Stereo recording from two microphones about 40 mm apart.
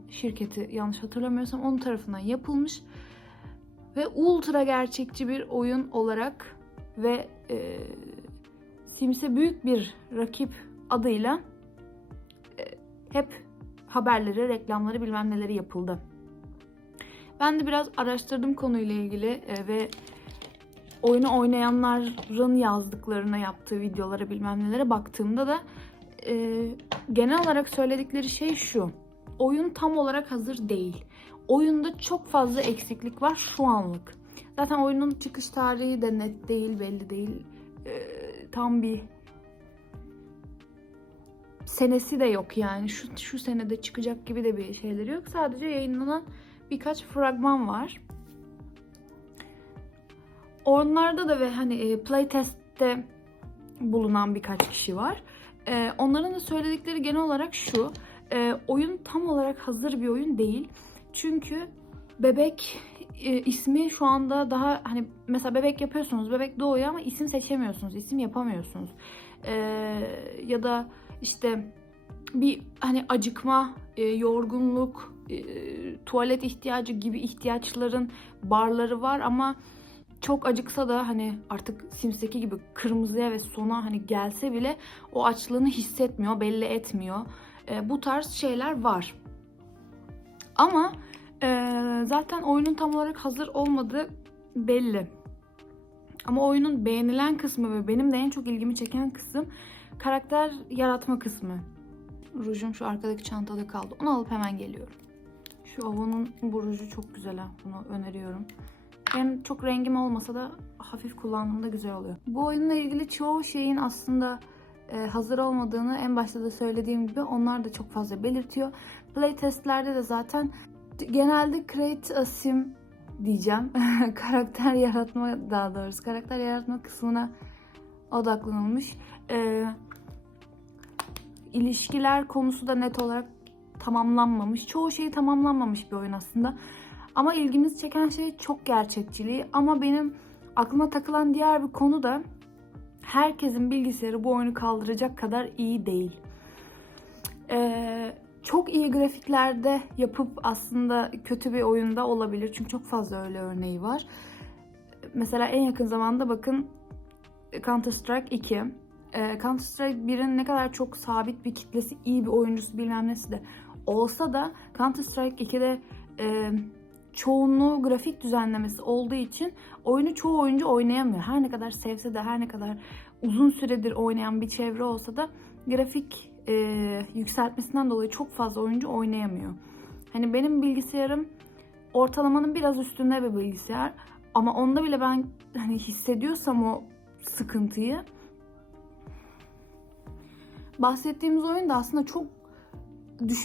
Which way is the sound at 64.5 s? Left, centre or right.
Left.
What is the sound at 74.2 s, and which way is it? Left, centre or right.
A woman's voice, centre.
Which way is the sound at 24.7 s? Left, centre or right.
Left.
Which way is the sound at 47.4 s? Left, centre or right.
Left.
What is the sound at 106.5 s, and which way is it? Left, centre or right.
Speech, left.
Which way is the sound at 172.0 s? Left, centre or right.
Left.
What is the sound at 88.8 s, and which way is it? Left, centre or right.
Speech, left.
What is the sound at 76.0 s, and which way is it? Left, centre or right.
A woman's voice, left.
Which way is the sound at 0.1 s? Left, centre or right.
Left.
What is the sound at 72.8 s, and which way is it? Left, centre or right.
Speech, left.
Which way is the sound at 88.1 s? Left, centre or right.
Centre.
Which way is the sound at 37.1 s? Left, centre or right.
Left.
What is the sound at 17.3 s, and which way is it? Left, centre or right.
A woman's voice, left.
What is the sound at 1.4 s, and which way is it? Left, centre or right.
Speech, left.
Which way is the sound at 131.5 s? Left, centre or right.
Left.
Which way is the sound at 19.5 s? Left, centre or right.
Left.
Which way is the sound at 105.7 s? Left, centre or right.
Left.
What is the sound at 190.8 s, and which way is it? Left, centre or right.
A woman's voice, left.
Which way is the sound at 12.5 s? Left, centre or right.
Left.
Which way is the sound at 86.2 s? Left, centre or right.
Left.